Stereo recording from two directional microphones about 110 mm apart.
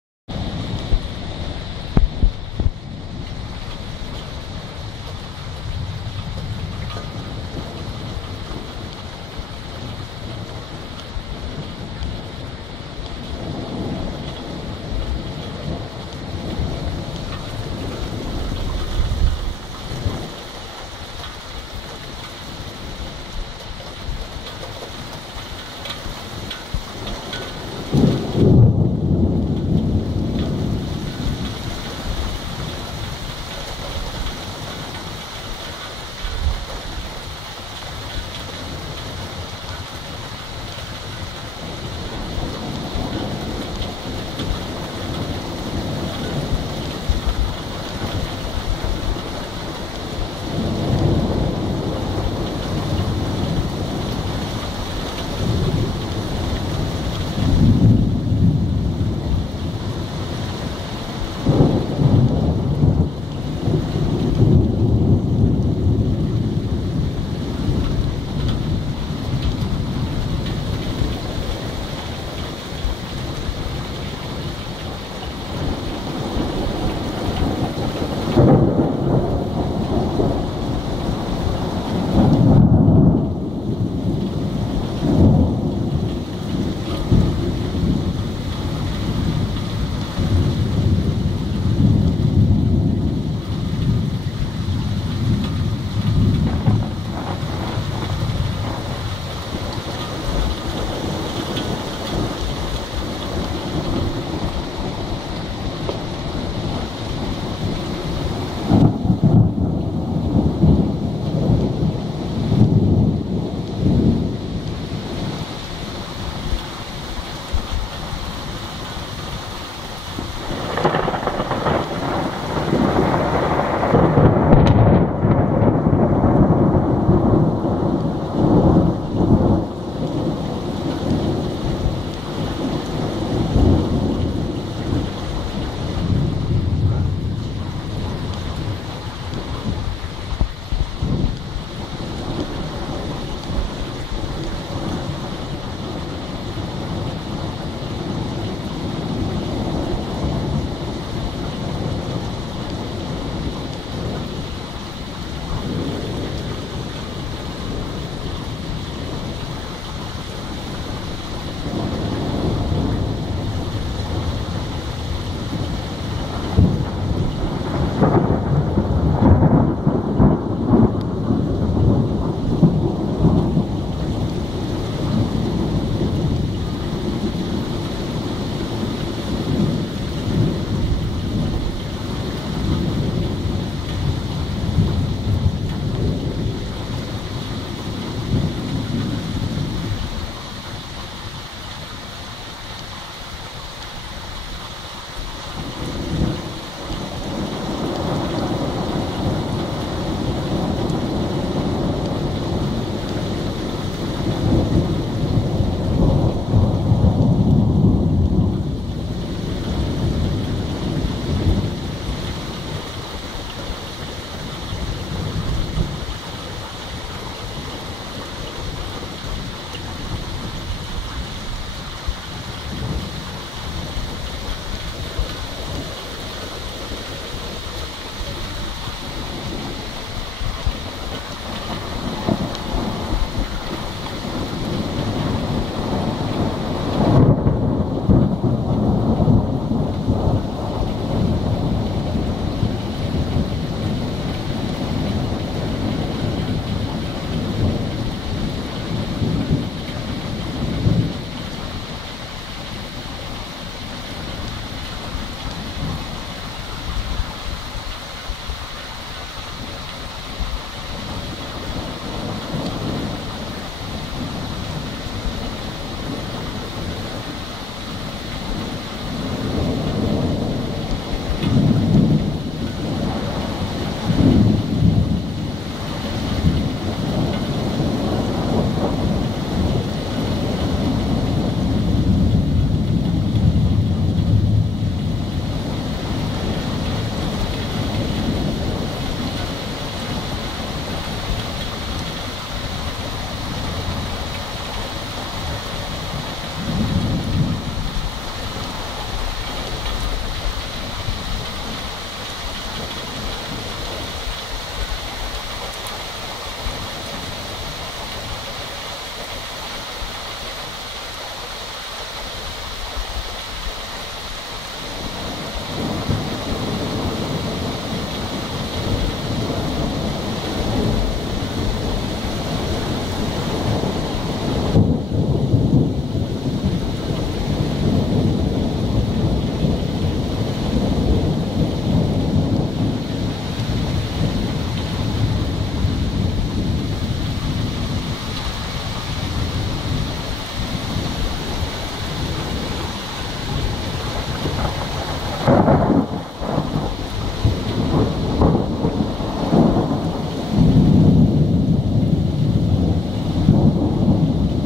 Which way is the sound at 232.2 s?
15° right (ahead or behind).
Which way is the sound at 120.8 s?
5° right (ahead or behind).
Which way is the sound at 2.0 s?
15° right (ahead or behind).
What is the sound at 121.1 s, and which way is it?
Thunder, 20° right (ahead or behind).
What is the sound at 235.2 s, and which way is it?
Thunder, 15° right (ahead or behind).